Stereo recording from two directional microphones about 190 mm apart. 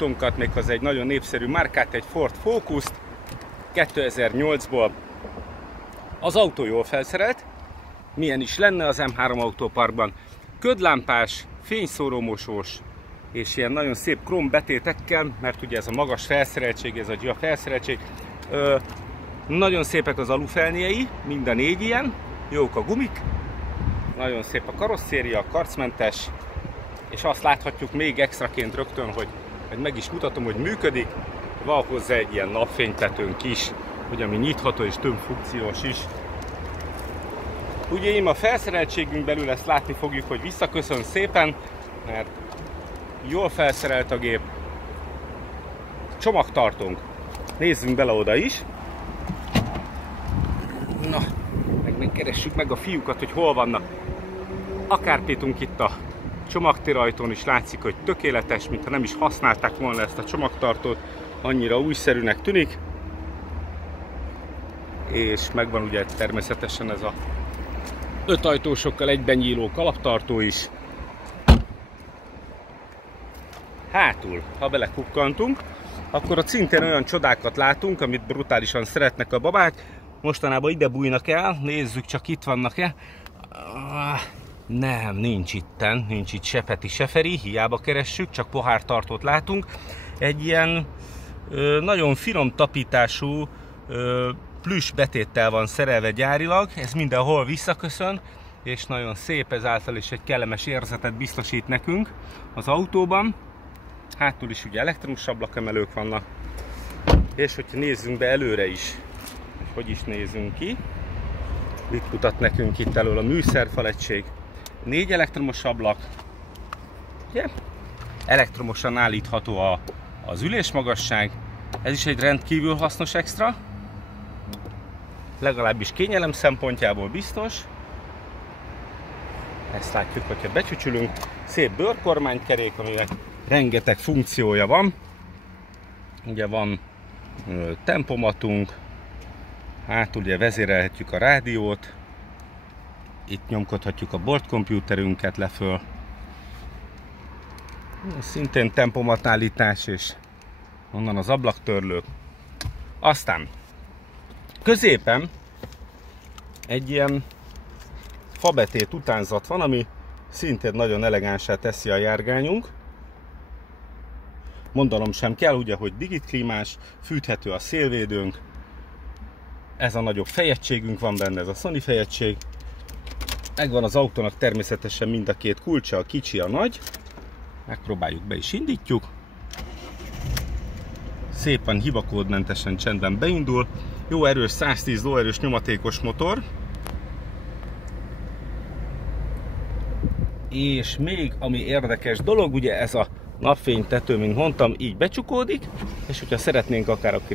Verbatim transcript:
autónkat, méghozzá egy nagyon népszerű márkát, egy Ford Focust kétezer-nyolcból. Az autó jól felszerelt, milyen is lenne az M három autóparkban. Ködlámpás, fényszóromosós és ilyen nagyon szép krom betétekkel, mert ugye ez a magas felszereltség, ez a Gia felszereltség. Ö, nagyon szépek az alufelniei, mind a négy ilyen, jók a gumik, nagyon szép a karosszéria, karcmentes, és azt láthatjuk még extraként rögtön, hogy, hogy meg is mutatom, hogy működik. Van hozzá egy ilyen napfénytetőnk is, ugye, ami nyitható és több funkciós is. Ugye én a felszereltségünk belül ezt látni fogjuk, hogy visszaköszön szépen, mert jól felszerelt a gép. Csomagtartónk. Nézzünk bele oda is. Na, meg, meg keressük meg a fiúkat, hogy hol vannak. Akárpétunk itt a csomagtérajtón is látszik, hogy tökéletes, mintha nem is használták volna ezt a csomagtartót. Annyira újszerűnek tűnik. És megvan ugye természetesen ez a öt ajtósokkal egyben nyíló kalaptartó is. Hátul, ha belekukkantunk, akkor ott szintén olyan csodákat látunk, amit brutálisan szeretnek a babák. Mostanában ide bújnak el, nézzük csak, itt vannak-e. Nem, nincs itten, nincs itt se Peti, se Feri, hiába keressük, csak pohártartót látunk. Egy ilyen ö, nagyon finom tapítású ö, plüss betéttel van szerelve gyárilag, ez mindenhol visszaköszön, és nagyon szép, ezáltal is egy kellemes érzetet biztosít nekünk az autóban. Hátul is ugye elektromos ablakemelők vannak, és hogyha nézzünk be előre is, hogy hogy is nézzünk ki, mit mutat nekünk itt elől a műszerfal egység. Négy elektromos ablak, ugye? Elektromosan állítható a, az ülésmagasság, ez is egy rendkívül hasznos extra, legalábbis kényelem szempontjából biztos. Ezt látjuk, hogyha becsücsülünk. Szép bőrkormánykerék, aminek rengeteg funkciója van. Ugye van ö, tempomatunk, hátul ugye vezérelhetjük a rádiót, itt nyomkodhatjuk a bordkomputerünket leföl. Szintén tempomatállítás, és onnan az ablaktörlők. Aztán középen egy ilyen fabetét utánzat van, ami szintén nagyon elegánsá teszi a járgányunk. Mondanom sem kell, ugye, hogy digitklímás, fűthető a szélvédőnk. Ez a nagyobb fejegységünk van benne, ez a Sony fejegység. Megvan az autónak természetesen mind a két kulcsa, a kicsi, a nagy. Megpróbáljuk, be is indítjuk. Szépen hibakódmentesen csendben beindul. Jó erős, száztíz lóerős nyomatékos motor. És még ami érdekes dolog, ugye ez a napfénytető, mint mondtam, így becsukódik, és hogyha szeretnénk akár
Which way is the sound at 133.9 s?
35° left (ahead or behind).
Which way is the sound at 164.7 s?
15° left (ahead or behind).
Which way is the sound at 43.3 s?
Centre (ahead or behind).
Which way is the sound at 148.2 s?
5° left (ahead or behind).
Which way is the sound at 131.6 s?
15° left (ahead or behind).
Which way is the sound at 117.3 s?
5° left (ahead or behind).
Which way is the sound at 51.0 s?
15° left (ahead or behind).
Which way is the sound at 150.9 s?
10° left (ahead or behind).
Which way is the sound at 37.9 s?
Centre (ahead or behind).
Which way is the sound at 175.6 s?
5° left (ahead or behind).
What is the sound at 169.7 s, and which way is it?
Speech, 10° left (ahead or behind).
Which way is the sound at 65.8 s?
10° left (ahead or behind).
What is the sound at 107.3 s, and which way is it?
Speech, 15° left (ahead or behind).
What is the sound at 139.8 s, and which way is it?
Speech, centre (ahead or behind).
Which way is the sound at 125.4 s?
10° left (ahead or behind).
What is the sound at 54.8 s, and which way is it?
Speech, 10° left (ahead or behind).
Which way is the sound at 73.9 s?
5° left (ahead or behind).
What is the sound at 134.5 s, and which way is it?
Speech, 15° left (ahead or behind).